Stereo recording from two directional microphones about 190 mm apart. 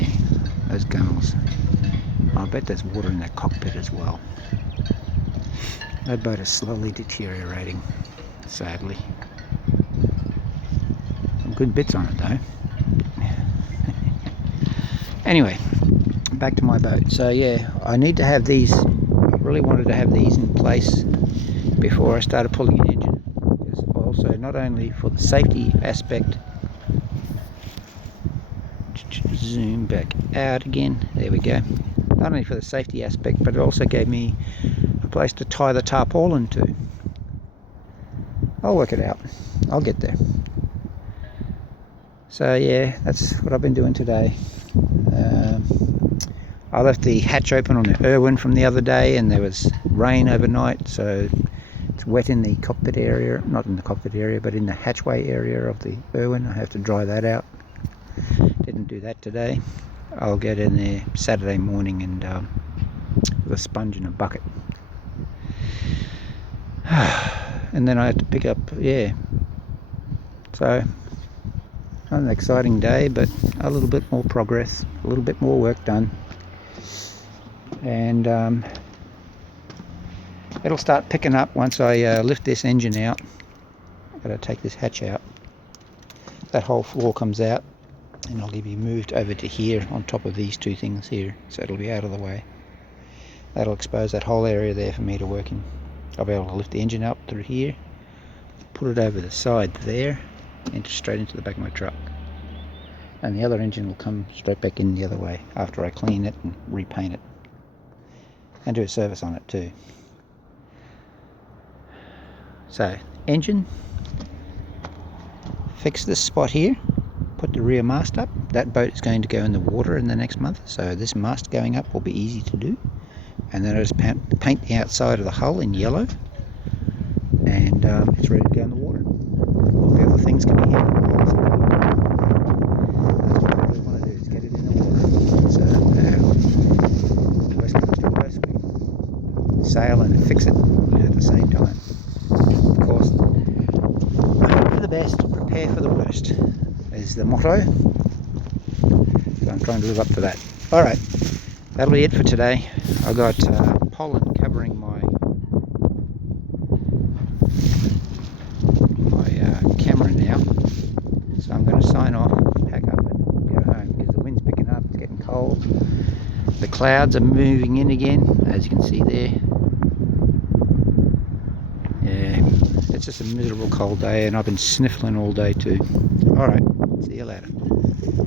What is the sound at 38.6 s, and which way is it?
Speech, 10° left (ahead or behind).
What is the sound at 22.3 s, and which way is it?
Speech, 5° left (ahead or behind).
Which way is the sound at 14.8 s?
5° left (ahead or behind).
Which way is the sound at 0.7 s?
5° left (ahead or behind).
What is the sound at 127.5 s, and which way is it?
Speech, 10° left (ahead or behind).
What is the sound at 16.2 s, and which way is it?
Speech, 10° left (ahead or behind).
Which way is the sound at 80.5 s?
Centre (ahead or behind).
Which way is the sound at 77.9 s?
10° left (ahead or behind).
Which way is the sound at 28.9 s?
5° left (ahead or behind).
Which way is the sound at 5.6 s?
10° left (ahead or behind).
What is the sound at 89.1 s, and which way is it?
Speech, 5° left (ahead or behind).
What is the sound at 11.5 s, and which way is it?
Speech, 10° left (ahead or behind).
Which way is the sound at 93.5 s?
Centre (ahead or behind).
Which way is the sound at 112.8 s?
5° left (ahead or behind).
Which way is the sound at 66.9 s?
Centre (ahead or behind).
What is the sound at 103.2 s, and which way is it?
Speech, 15° left (ahead or behind).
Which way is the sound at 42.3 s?
5° left (ahead or behind).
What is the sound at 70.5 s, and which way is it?
Speech, 5° left (ahead or behind).